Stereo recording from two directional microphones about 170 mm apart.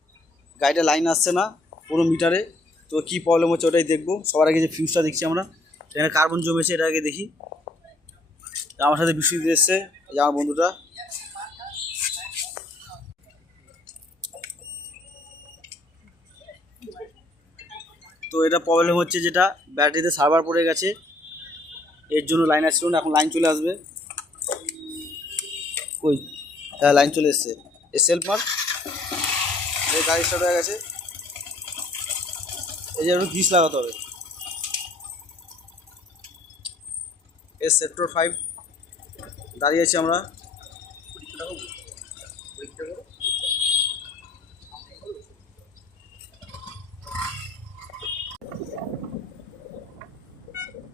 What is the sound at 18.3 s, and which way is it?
Speech, 10° left (ahead or behind).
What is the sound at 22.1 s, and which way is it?
Speech, 15° right (ahead or behind).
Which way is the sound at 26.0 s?
35° right (ahead or behind).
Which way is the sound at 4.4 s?
15° right (ahead or behind).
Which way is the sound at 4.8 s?
25° right (ahead or behind).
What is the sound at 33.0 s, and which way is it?
Speech, 45° right (ahead or behind).